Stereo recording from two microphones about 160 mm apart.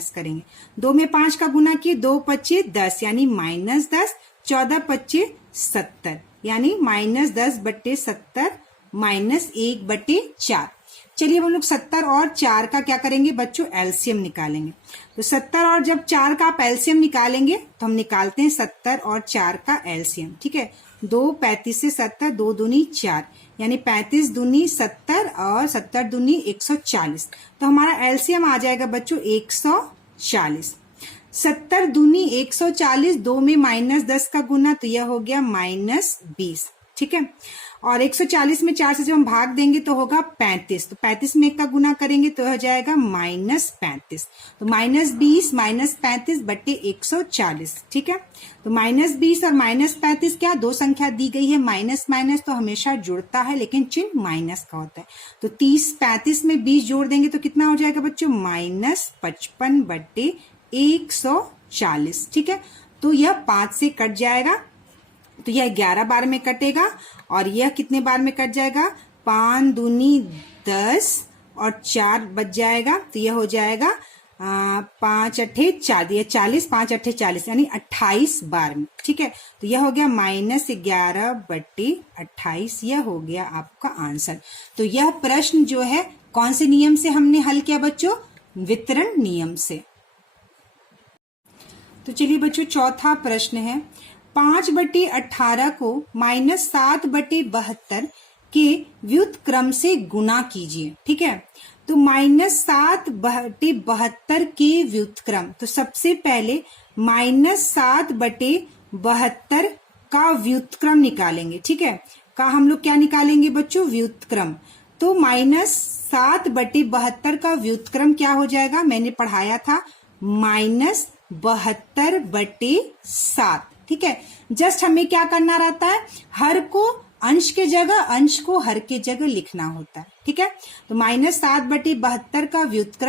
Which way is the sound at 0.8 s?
35° left (ahead or behind).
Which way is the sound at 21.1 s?
35° left (ahead or behind).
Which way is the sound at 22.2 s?
40° left (ahead or behind).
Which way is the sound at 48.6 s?
35° left (ahead or behind).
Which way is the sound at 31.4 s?
35° left (ahead or behind).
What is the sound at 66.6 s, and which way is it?
A woman's voice, 40° left (ahead or behind).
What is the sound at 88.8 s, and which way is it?
A woman's voice, 35° left (ahead or behind).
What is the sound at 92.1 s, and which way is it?
A woman's voice, 40° left (ahead or behind).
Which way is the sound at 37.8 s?
35° left (ahead or behind).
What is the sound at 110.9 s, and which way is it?
A woman's voice, 40° left (ahead or behind).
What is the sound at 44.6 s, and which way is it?
A woman's voice, 35° left (ahead or behind).